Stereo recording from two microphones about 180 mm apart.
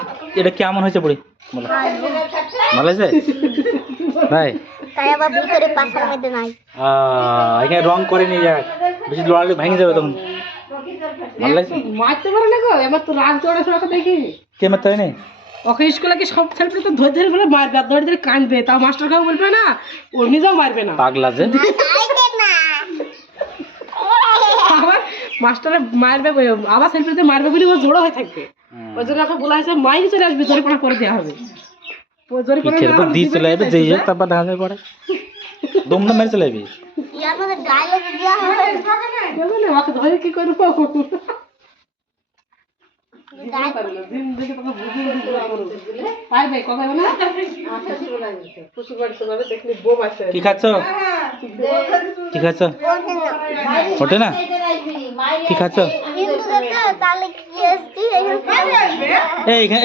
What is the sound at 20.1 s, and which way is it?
A woman's voice, 45° left (ahead or behind).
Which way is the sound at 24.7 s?
65° left (ahead or behind).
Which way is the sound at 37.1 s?
35° left (ahead or behind).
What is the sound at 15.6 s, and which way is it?
A woman's voice, 65° left (ahead or behind).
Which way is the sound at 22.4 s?
5° right (ahead or behind).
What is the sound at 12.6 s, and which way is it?
A woman's voice, 55° left (ahead or behind).